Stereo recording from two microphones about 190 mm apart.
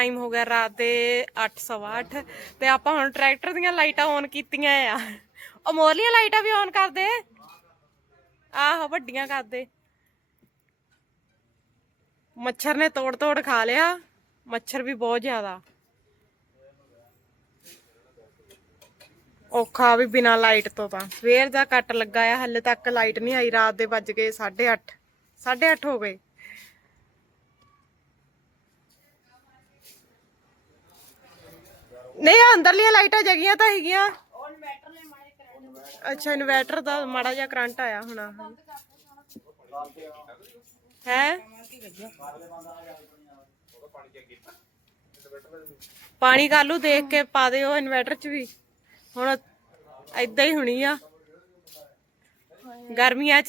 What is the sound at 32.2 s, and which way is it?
A woman's voice, 20° left (ahead or behind).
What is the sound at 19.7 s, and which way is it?
Speech, 15° left (ahead or behind).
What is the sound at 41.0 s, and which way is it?
A woman's voice, 5° right (ahead or behind).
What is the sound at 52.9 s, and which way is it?
A woman's voice, centre (ahead or behind).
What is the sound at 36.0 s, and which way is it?
A woman's voice, 15° left (ahead or behind).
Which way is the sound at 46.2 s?
Centre (ahead or behind).